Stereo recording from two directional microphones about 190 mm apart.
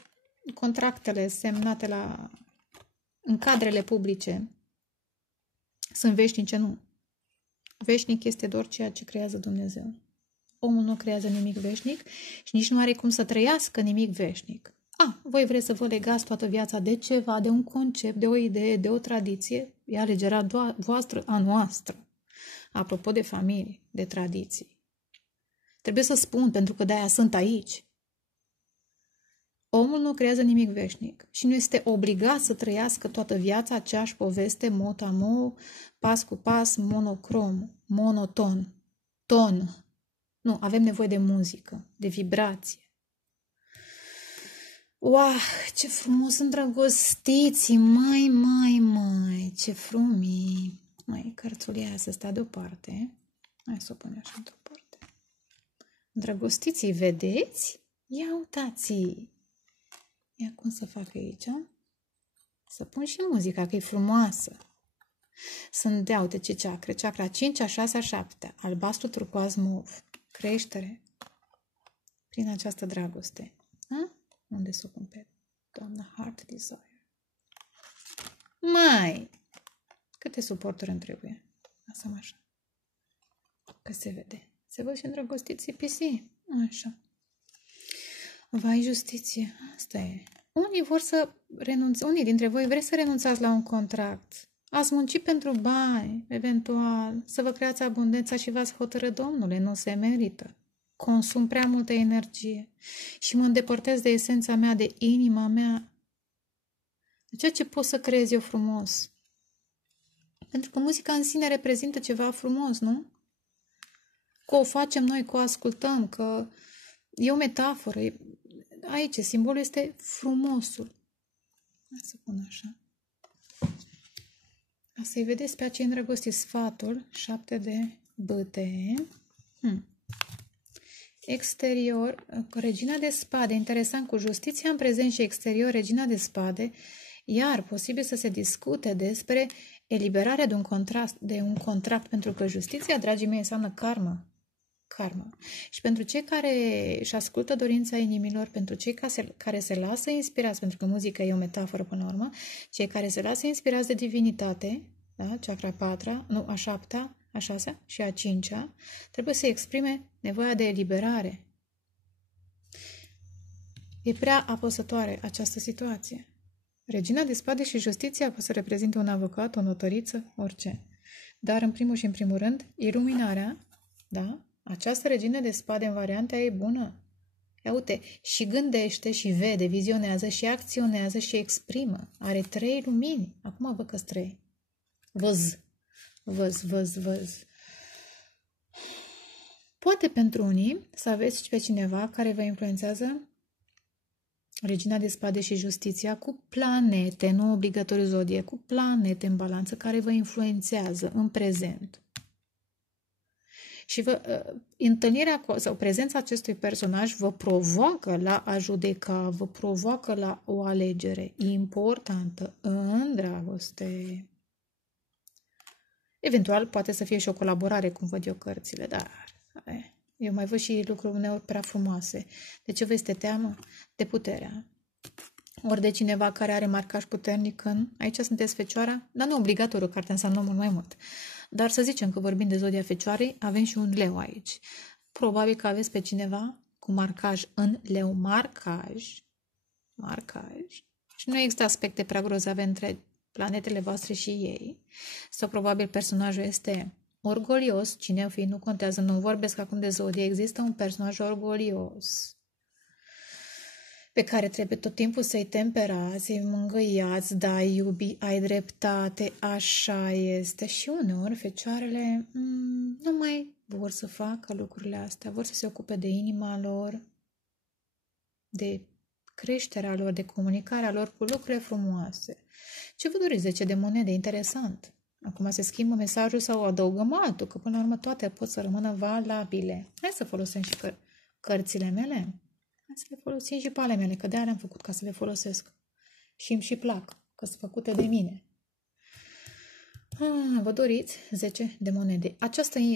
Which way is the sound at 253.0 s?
50° left (ahead or behind).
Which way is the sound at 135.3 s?
50° left (ahead or behind).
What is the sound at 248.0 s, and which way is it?
A woman's voice, 50° left (ahead or behind).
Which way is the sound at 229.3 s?
40° left (ahead or behind).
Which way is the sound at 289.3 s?
50° left (ahead or behind).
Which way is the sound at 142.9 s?
35° left (ahead or behind).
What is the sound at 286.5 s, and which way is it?
Speech, 40° left (ahead or behind).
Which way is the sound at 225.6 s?
50° left (ahead or behind).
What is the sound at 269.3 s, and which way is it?
A woman's voice, 45° left (ahead or behind).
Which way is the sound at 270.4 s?
50° left (ahead or behind).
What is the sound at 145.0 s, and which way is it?
Speech, 40° left (ahead or behind).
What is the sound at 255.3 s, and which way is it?
A woman's voice, 45° left (ahead or behind).